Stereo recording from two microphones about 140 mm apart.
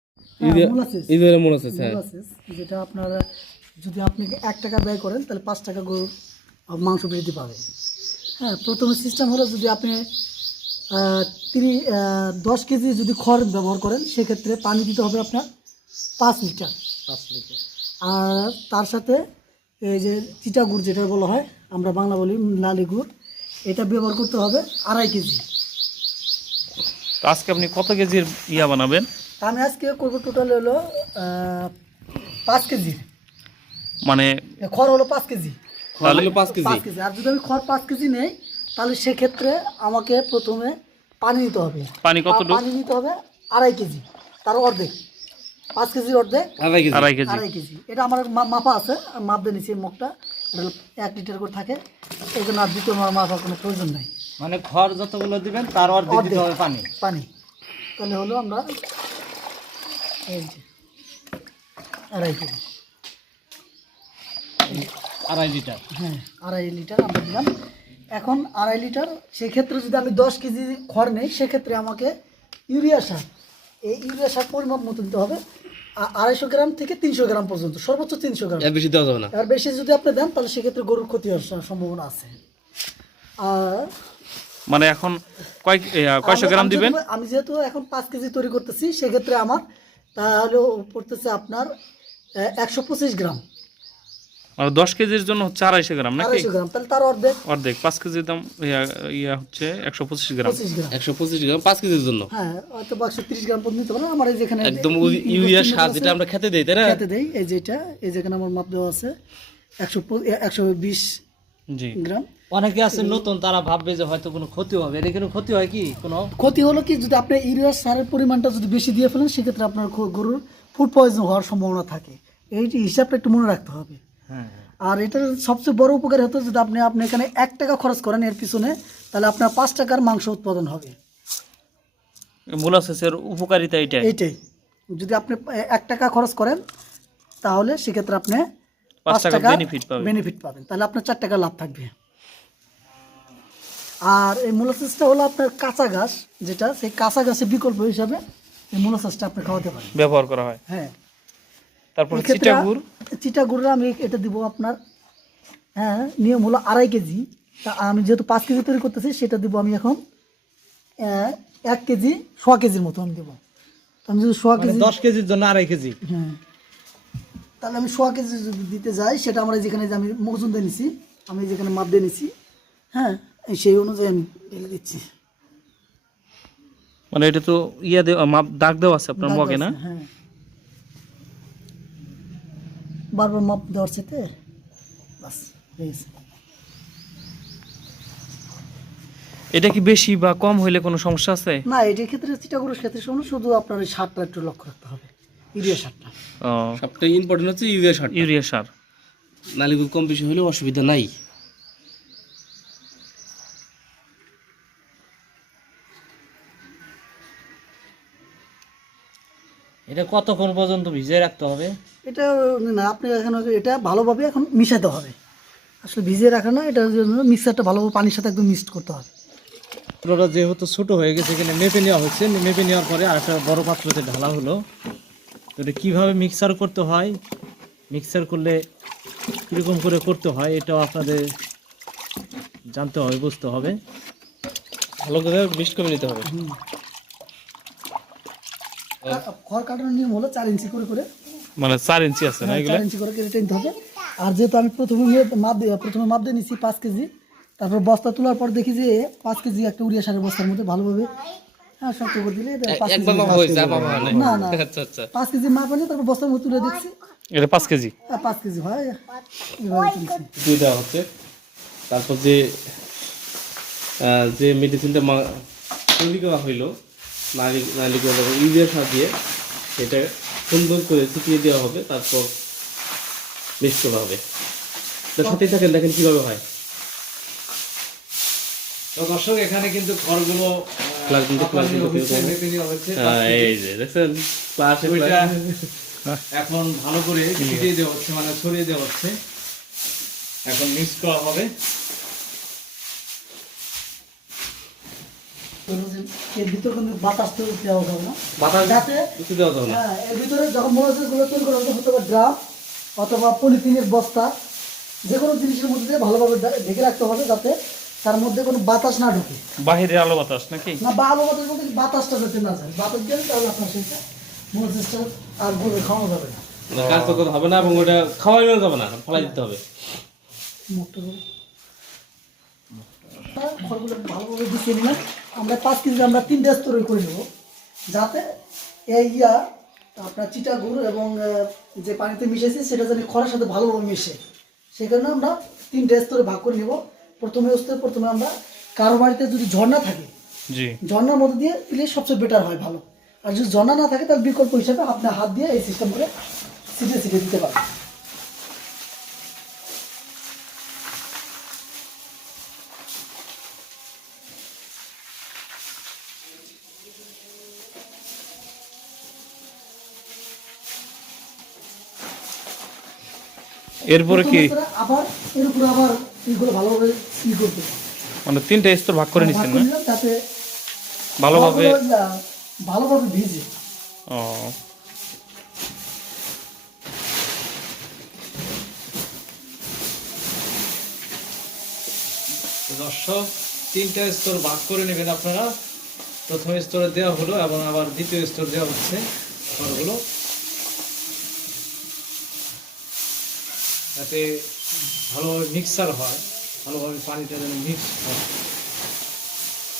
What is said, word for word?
Molasses, এই যে molasses, হ্যাঁ মোলাসেস, যেটা আপনার যদি আপনি এক টাকা ব্যয় করেন তাহলে পাঁচ টাকা গরুর মাংস বৃদ্ধি পাবে। হ্যাঁ, প্রথম সিস্টেম হলো যদি আপনি তিরিশ দশ কেজি যদি খড় ব্যবহার করেন সেক্ষেত্রে পানি দিতে হবে আপনার পাঁচ লিটার পাঁচ লিটার আর তার সাথে এই যে চিটা গুড় যেটা বলা হয়, আমরা বাংলা বলি লালি গুড়, এটা ব্যবহার করতে হবে আড়াই কেজি। আজকে আপনি কত কেজির ইয়া বানাবেন? আমি আজকে করবো টোটাল হলো পাঁচ কেজি, মানে খড় হলো পাঁচ কেজি, পাঁচ কেজি। আর যদি আমি খড় পাঁচ কেজি নেই তাহলে সেক্ষেত্রে আমাকে প্রথমে পানি নিতে হবে। পানি কত? পানি নিতে হবে আড়াই কেজি, তার অর্ধেক, পাঁচ কেজির অর্ধেক আড়াই কেজি আড়াই কেজি আড়াই কেজি এটা আমার মাপা আছে, মাপ দিয়ে নিচ্ছি মুখটা, এটা এক লিটার করে থাকে, এই জন্য আর দ্বিতীয় মাপার কোনো প্রয়োজন নাই। মানে খড় যতগুলো দিবেন তার অর্ধেক দিতে হবে পানি পানি তাহলে হলো আমরা এই যে আড়াই কেজি আড়াই লিটার হ্যাঁ আড়াই লিটার আমরা দিলাম। এখন আড়াই লিটার, সেক্ষেত্রে যদি আমি দশ কেজি খড় নেই সেক্ষেত্রে আমাকে ইউরিয়া সার, এই ইউরিয়া সার পরিমাপ মতো দিতে হবে আড়াইশো গ্রাম থেকে তিনশো গ্রাম পর্যন্ত, সর্বোচ্চ তিনশো গ্রাম, এর বেশি দেওয়া যাবে না। আর বেশি যদি আপনি দেন তাহলে সেক্ষেত্রে গরুর ক্ষতি হওয়ার সম্ভাবনা আছে। আর মানে এখন কয় কয়শো গ্রাম দিবেন? আমি যেহেতু এখন পাঁচ কেজি তৈরি করতেছি সেক্ষেত্রে আমার তাহলে পড়তেছে আপনার একশো পঁচিশ গ্রাম, আর দশ কেজির জন্য হচ্ছে আড়াইশো গ্রাম নাকি? আড়াইশো গ্রাম, তাহলে তার অর্ধেক অর্ধেক পাঁচ কেজির দাম ইয়া হচ্ছে একশো পঁচিশ গ্রাম একশো পঁচিশ গ্রাম পাঁচ কেজির জন্য। হ্যাঁ, হয়তো একশো তিরিশ গ্রাম পর্যন্ত নিতে পারে। আমার এই যেখানে একদম ইউরিয়া সার যেটা আমরা খেতে দেই, তাই না? খেতে দেই, এই যেটা এই যেখানে আমার মাপ দেওয়া আছে একশো একশো বিশ জি গ্রাম। অনেকে আছে নতুন, তারা ভাববে যে হয়তো কোনো ক্ষতি হবে, এটা কোনো ক্ষতি হয় কি? কোনো ক্ষতি হলো কি, যদি আপনি ইউরিয়া সারের পরিমাণটা যদি বেশি দিয়ে ফেলেন সেক্ষেত্রে আপনার গরুর ফুড পয়জন হওয়ার সম্ভাবনা থাকে, এই হিসাবটা একটু মনে রাখতে হবে। হ্যাঁ, আর এটার সবচেয়ে বড় উপকার হতো যদি আপনি আপনি এখানে এক টাকা খরচ করেন এর পিছনে, তাহলে আপনার পাঁচ টাকার মাংস উৎপাদন হবে। মোলাসেসের উপকারিতা এটাই এইটাই যদি আপনি এক টাকা খরচ করেন তাহলে সেক্ষেত্রে আপনি পাঁচ টাকা বেনিফিট পাবেন বেনিফিট পাবেন তাহলে আপনার চার টাকা লাভ থাকবে। আর এই মোলাসেসটা হলো আপনার কাঁচা ঘাস, যেটা সেই কাঁচা ঘাসের বিকল্প হিসাবে এই মোলাসেসটা আপনি খাওয়াতে পারেন, ব্যবহার করা হয়। হ্যাঁ, তারপর চিটা গুড়, চিটা গুড় আমি এটা দিব আপনার, হ্যাঁ নিয়ম হলো আড়াই কেজি, তা আমি যেহেতু পাঁচ কেজি তৈরি করতেছি সেটা দিব আমি এখন এক কেজি সোয়া কেজির মতো আমি দেবো। আমি যদি সোয়া কেজি দশ কেজির জন্য আড়াই কেজি, হ্যাঁ তাহলে আমি সোয়া কেজি যদি দিতে যাই সেটা আমরা যেখানে আমি ওজন দিয়ে নিছি, আমি যেখানে মাপ দিয়ে নিছি, হ্যাঁ সেই অনুযায়ী আমি ঢেলে দিচ্ছি। মানে এটা তো ইয়া দেওয়া মাপ দাগ দেওয়া আছে আপনার মগে, না? হ্যাঁ, বারবার মাপ দেওয়ার সাথে বাস হয়ে গেছে। এটা কি বেশি বা কম হইলে কোনো সমস্যা আছে? না, এটার ক্ষেত্রে চিটাগুড়ের ক্ষেত্রে শুধু আপনার ওই সারটা একটু লক্ষ্য রাখতে হবে, ইউরিয়া সারটা। ও, সবথেকে ইম্পর্টেন্ট হচ্ছে ইউরিয়া সার। ইউরিয়া সার নালিগুলো কম বেশি হলেও অসুবিধা নাই। এটা কতক্ষণ পর্যন্ত ভিজিয়ে রাখতে হবে? এটা না, আপনি এখন এটা ভালোভাবে এখন মিশাতে হবে। আসলে ভিজিয়ে রাখা না, এটার জন্য মিক্সারটা ভালোভাবে পানির সাথে একদম মিক্সড করতে হবে। পুরোটা যেহেতু ছোটো হয়ে গেছে, এখানে মেপে নেওয়া হচ্ছে। মেপে নেওয়ার পরে আরেকটা বড় পাত্রতে ঢালা হলো। তো এটা কীভাবে মিক্সার করতে হয়, মিক্সার করলে কীরকম করে করতে হয়, এটাও আপনাদের জানতে হবে, বুঝতে হবে। ভালো করে মিক্স করে নিতে হবে। খড় কাটানোর নিয়ম হলো চার ইঞ্চি করে করে, মানে চার ইঞ্চি আছে না, এগুলো চার ইঞ্চি করে কেটে নিতে হবে। আর যেহেতু আমি প্রথমে মাপ দিয়ে প্রথমে মাপ দিয়ে নিচ্ছি পাঁচ কেজি, তারপর বস্তা তোলার পর দেখি যে পাঁচ কেজি একটা উড়িয়া সারের বস্তার মধ্যে ভালোভাবে হ্যাঁ শক্ত করে দিলে না না পাঁচ কেজি মাপ আনি, তারপর বস্তার মধ্যে তুলে দেখছি এটা পাঁচ কেজি হ্যাঁ পাঁচ কেজি হয়। দিয়ে দেওয়া হচ্ছে। তারপর যে যে মেডিসিনটা তৈরি করা হইলো নালি নালি ইউরিয়া সার দিয়ে, সেটা সুন্দর করে ছিটিয়ে দেওয়া হবে, তারপর মিক্স করা হবে। সাথে থাকেন, দেখেন কীভাবে হয়। তো দর্শক, এখানে কিন্তু খড়গুলো এখন ভালো করে ছিটিয়ে দেওয়া হচ্ছে, মানে ছড়িয়ে দেওয়া হচ্ছে। এখন মিক্স করা হবে। এর ভিতরে কিন্তু বাতাস তো দেওয়া হবে না, বাতাস যাতে দেওয়া হবে না। এর ভিতরে যখন মোলাসেসগুলো তৈরি করা হবে, হয়তো বা ড্রাম অথবা পলিথিনের বস্তা, যে কোনো জিনিসের মধ্যে দিয়ে ভালোভাবে ঢেকে রাখতে হবে, যাতে তার মধ্যে কোনো বাতাস না ঢোকে। বাইরে আলো বাতাস নাকি না, বা আলো বাতাস বলতে বাতাসটা যাতে না যায়। বাতাস গেলে তাহলে আপনার সেটা মোলাসেসটা আর গরু খাওয়ানো যাবে না, কার্যকর হবে না, এবং ওটা খাওয়ানো যাবে না, ফেলাই দিতে হবে। খড়গুলো ভালোভাবে গুছিয়ে নিলাম। আমরা পাঁচ কেজি আমরা তিনটা স্তরে করে নেব, যাতে এই ইয়া আপনার চিটা গুড় এবং যে পানিতে মিশেছি সেটা যেন খড়ের সাথে ভালোভাবে মিশে, সেই কারণে আমরা তিনটা স্তরে ভাগ করে নেব। প্রথমে স্তরে প্রথমে আমরা কারো বাড়িতে যদি ঝর্ণা থাকে, ঝর্ণার মধ্যে দিয়ে দিলে সবচেয়ে বেটার হয়, ভালো। আর যদি ঝর্ণা না থাকে, তার বিকল্প হিসাবে আপনার হাত দিয়ে এই সিস্টেম করে ছিটে ছিটে দিতে পারেন। এরপরে কি আবার এর উপরে আবার এইগুলো ভালোভাবে ই করতে, মানে তিনটা স্তর ভাগ করে নিছেন না, যাতে ভালোভাবে ভালোভাবে ভিজে। ও দর্শক, তিনটা স্তর ভাগ করে নেবেন আপনারা। প্রথম স্তরে দেওয়া হলো এবং আবার দ্বিতীয় স্তর দেওয়া হচ্ছে খড়গুলো, যাতে ভালোভাবে মিক্সার হয়, ভালোভাবে পানিটা যেন মিক্স হয়।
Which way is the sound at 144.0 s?
15° left (ahead or behind).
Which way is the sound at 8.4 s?
30° left (ahead or behind).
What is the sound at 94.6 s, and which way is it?
Speech, centre (ahead or behind).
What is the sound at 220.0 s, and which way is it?
Speech, 45° right (ahead or behind).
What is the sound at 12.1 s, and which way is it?
Speech, 35° left (ahead or behind).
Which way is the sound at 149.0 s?
20° left (ahead or behind).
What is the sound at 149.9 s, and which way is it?
Speech, 5° right (ahead or behind).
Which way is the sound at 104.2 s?
70° left (ahead or behind).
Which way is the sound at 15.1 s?
40° left (ahead or behind).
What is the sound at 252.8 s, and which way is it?
A man's voice, 85° left.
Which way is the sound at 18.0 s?
30° left (ahead or behind).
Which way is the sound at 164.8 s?
45° right (ahead or behind).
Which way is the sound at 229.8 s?
65° right (ahead or behind).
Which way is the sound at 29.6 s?
15° left (ahead or behind).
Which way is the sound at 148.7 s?
5° left (ahead or behind).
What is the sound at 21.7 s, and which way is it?
Speech, 45° left (ahead or behind).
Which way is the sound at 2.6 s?
35° left (ahead or behind).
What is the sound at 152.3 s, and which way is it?
Speech, 5° left (ahead or behind).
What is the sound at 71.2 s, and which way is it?
Speech, 40° left (ahead or behind).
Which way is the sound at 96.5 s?
35° left (ahead or behind).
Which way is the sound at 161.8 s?
25° left (ahead or behind).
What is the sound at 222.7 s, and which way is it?
Speech, 40° right (ahead or behind).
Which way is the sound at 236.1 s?
35° left (ahead or behind).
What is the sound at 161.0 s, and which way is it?
Speech, 20° left (ahead or behind).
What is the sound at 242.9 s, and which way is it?
Speech, 45° left (ahead or behind).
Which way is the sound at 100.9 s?
90° left.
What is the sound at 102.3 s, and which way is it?
Speech, 30° left (ahead or behind).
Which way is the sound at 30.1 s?
25° left (ahead or behind).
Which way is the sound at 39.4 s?
30° left (ahead or behind).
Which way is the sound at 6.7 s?
20° left (ahead or behind).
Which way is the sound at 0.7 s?
55° left (ahead or behind).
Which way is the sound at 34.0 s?
Centre (ahead or behind).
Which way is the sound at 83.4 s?
45° left (ahead or behind).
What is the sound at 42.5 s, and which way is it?
Speech, 30° left (ahead or behind).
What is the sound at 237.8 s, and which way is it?
Trickle, 35° left (ahead or behind).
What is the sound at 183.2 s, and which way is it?
Speech, 40° left (ahead or behind).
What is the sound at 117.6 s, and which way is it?
Speech, 55° left (ahead or behind).